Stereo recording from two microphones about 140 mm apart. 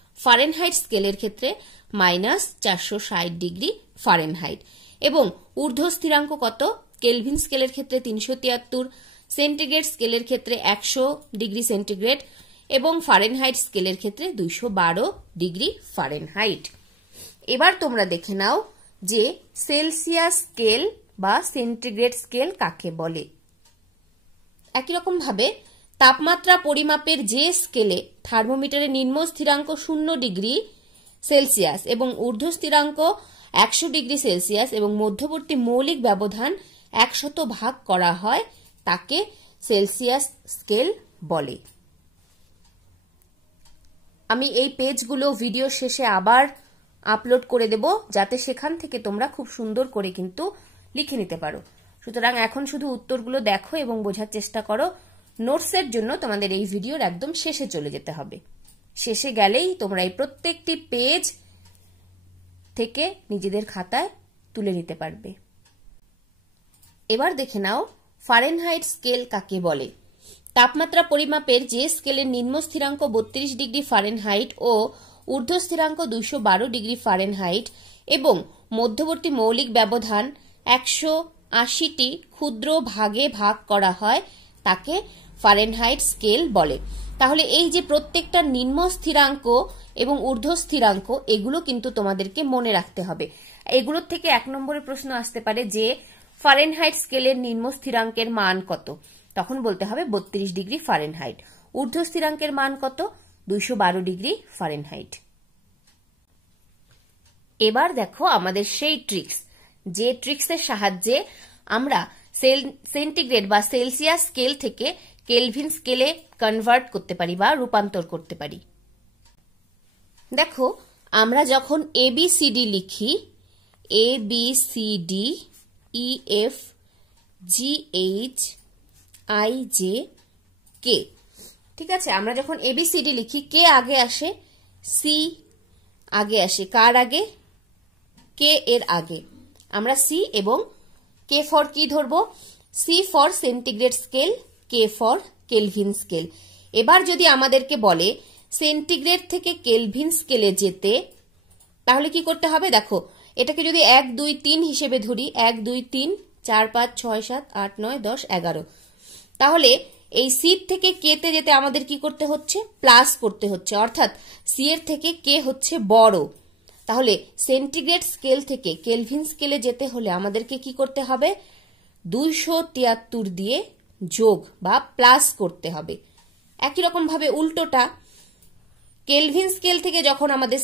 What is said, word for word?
Fahrenheit স্কেলের ক্ষেত্রে minus চারশো ষাট ডিগ্রি ফারেনহাইট। এবং ঊর্ধ্ব স্থিরাঙ্ক কত? কেলভিন স্কেলের ক্ষেত্রে তিনশো তিয়াত্তর, সেন্টিগ্রেড স্কেলের ক্ষেত্রে একশো ডিগ্রি সেন্টিগ্রেড এবং ফারেনহাইট স্কেলের ক্ষেত্রে দুইশো বারো ডিগ্রি ফারেনহাইট। এবার তোমরা দেখে নাও যে সেলসিয়াস স্কেল বা সেন্টিগ্রেড স্কেল কাকে বলে। একই রকম ভাবে তাপমাত্রা পরিমাপের যে স্কেলে থার্মোমিটারের নিম্ন স্থিরাঙ্ক শূন্য ডিগ্রি সেলসিয়াস এবং ঊর্ধ্ব স্থিরাঙ্ক একশো ডিগ্রি সেলসিয়াস এবং মধ্যবর্তী মৌলিক ব্যবধান একশত ভাগ করা হয় তাকে সেলসিয়াস স্কেল বলে। আমি এই পেজগুলো ভিডিও শেষে আবার আপলোড করে দেব যাতে সেখান থেকে তোমরা খুব সুন্দর করে কিন্তু লিখে নিতে পারো। সুতরাং এখন শুধু উত্তরগুলো দেখো এবং বোঝার চেষ্টা করো। নোটসের জন্য তোমাদের এই ভিডিওর একদম শেষে চলে যেতে হবে। শেষে গেলেই তোমরা এই প্রত্যেকটি পেজ থেকে নিজেদের খাতায় তুলে নিতে পারবে। এবার দেখে নাও ফারেনহাইট স্কেল কাকে বলে। তাপমাত্রা পরিমাপের যে স্কেলের নিম্ন স্থিরাঙ্ক বত্রিশ ডিগ্রি ফারেনহাইট ও ঊর্ধ্ব স্থিরাঙ্ক দুইশো বারো ডিগ্রি ফারেনহাইট এবং মধ্যবর্তী মৌলিক ব্যবধান একশো আশিটি ক্ষুদ্র ভাগে ভাগ করা হয় তাকে ফারেনহাইট স্কেল বলে। তাহলে এই যে প্রত্যেকটা নিম্ন স্থিরাঙ্ক এবং ঊর্ধ্ব স্থিরাঙ্ক এগুলো কিন্তু তোমাদেরকে মনে রাখতে হবে। এগুলোর থেকে এক নম্বরের প্রশ্ন আসতে পারে যে ফারেনহাইট স্কেলের নিম্ন স্থিরাঙ্কের মান কত, তখন বলতে হবে বত্রিশ ডিগ্রি ফারেনহাইট। ঊর্ধ্ব স্থিরাঙ্কের মান কত? দুইশো বারো ডিগ্রি ফারেনহাইট। এবার দেখো আমাদের সেই ট্রিক্স, যে ট্রিক্সের সাহায্যে আমরা সেন্টিগ্রেড বা সেলসিয়াস স্কেল থেকে কেলভিন স্কেলে কনভার্ট করতে পারি বা রূপান্তর করতে পারি। দেখো আমরা যখন এ বি সি ডি লিখি, A B C D E F G H I J K, ঠিক আছে, আমরা যখন এ বি সি ডি লিখি কে আগে আসে, সি আগে আসে। কার আগে? কে এর আগে। আমরা সি এবং কে ফর কি ধরবো? C for centigrade scale, K for kelvin scale. এবার যদি আমাদেরকে বলে সেন্টিগ্রেড থেকে কেলভিন স্কেলে যেতে, তাহলে কি করতে হবে? দেখো এটাকে যদি এক দুই তিন হিসেবে ধরি, এক দুই তিন চার পাঁচ ছয় সাত আট নয় দশ এগারো, তাহলে এই সি থেকে কে তে যেতে আমাদের কি করতে হচ্ছে? প্লাস করতে হচ্ছে, অর্থাৎ সি এর থেকে কে হচ্ছে বড়। তাহলে সেন্টিগ্রেড স্কেল থেকে কেলভিন স্কেলে যেতে হলে আমাদেরকে কি করতে হবে? দুইশো তিয়াত্তর দিয়ে যোগ বা প্লাস করতে হবে। একই রকম ভাবে উল্টোটা, কেলভিন স্কেল থেকে যখন আমাদের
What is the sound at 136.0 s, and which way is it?
A woman's voice, 30° right (ahead or behind).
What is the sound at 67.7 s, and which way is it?
A woman's voice, 20° right (ahead or behind).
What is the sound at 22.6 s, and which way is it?
Speech, 15° right (ahead or behind).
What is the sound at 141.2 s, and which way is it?
A woman's voice, 25° right (ahead or behind).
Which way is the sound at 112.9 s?
10° right (ahead or behind).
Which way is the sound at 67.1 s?
20° right (ahead or behind).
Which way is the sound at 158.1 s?
40° right (ahead or behind).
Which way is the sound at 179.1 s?
40° right (ahead or behind).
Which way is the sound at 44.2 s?
20° right (ahead or behind).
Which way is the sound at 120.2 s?
25° right (ahead or behind).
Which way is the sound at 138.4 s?
35° right (ahead or behind).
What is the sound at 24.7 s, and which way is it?
A woman's voice, 30° right (ahead or behind).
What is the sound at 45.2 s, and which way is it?
Speech, 25° right (ahead or behind).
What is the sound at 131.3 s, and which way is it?
A woman's voice, 20° right (ahead or behind).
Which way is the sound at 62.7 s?
20° right (ahead or behind).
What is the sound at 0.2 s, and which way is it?
A woman's voice, 40° right (ahead or behind).